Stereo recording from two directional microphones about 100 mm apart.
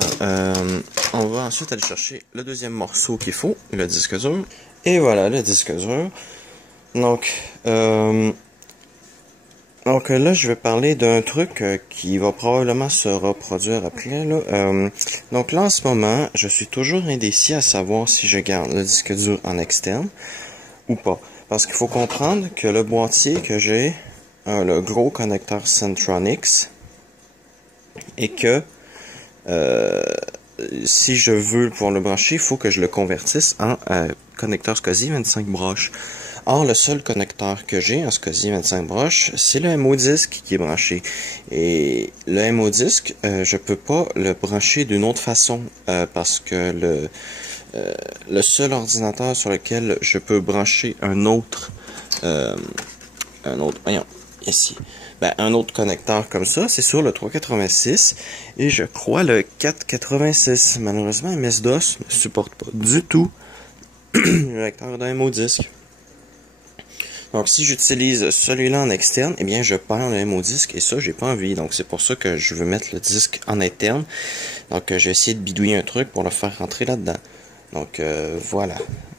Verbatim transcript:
Euh, on va ensuite aller chercher le deuxième morceau qu'il faut, le disque dur. Et voilà, le disque dur. Donc, euh, donc là, je vais parler d'un truc euh, qui va probablement se reproduire après. Là. Euh, donc là, en ce moment, je suis toujours indécis à savoir si je garde le disque dur en externe ou pas. Parce qu'il faut comprendre que le boîtier que j'ai a le gros connecteur Centronics et que euh, si je veux pouvoir le brancher, il faut que je le convertisse en euh, connecteur SCSI vingt-cinq broches. Or, le seul connecteur que j'ai en SCSI vingt-cinq broches, c'est le M O disque qui est branché. Et le M O disque, euh, je peux pas le brancher d'une autre façon euh, parce que le, euh, le seul ordinateur sur lequel je peux brancher un autre, euh, un autre, voyons, ici, ben, un autre connecteur comme ça, c'est sur le trois quatre-vingt-six et je crois le quatre quatre-vingt-six. Malheureusement, M S DOS ne supporte pas du tout le lecteur d'un M O disque. Donc, si j'utilise celui-là en externe, eh bien, je perds le M O disque et ça, j'ai pas envie. Donc, c'est pour ça que je veux mettre le disque en interne. Donc, euh, j'ai essayé de bidouiller un truc pour le faire rentrer là-dedans. Donc, euh, voilà.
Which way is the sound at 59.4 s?
20° right (ahead or behind).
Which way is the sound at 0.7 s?
45° right (ahead or behind).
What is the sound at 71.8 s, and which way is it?
Speech, 45° right (ahead or behind).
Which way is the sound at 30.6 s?
35° right (ahead or behind).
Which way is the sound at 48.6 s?
35° right (ahead or behind).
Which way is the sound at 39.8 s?
30° right (ahead or behind).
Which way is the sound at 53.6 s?
60° right (ahead or behind).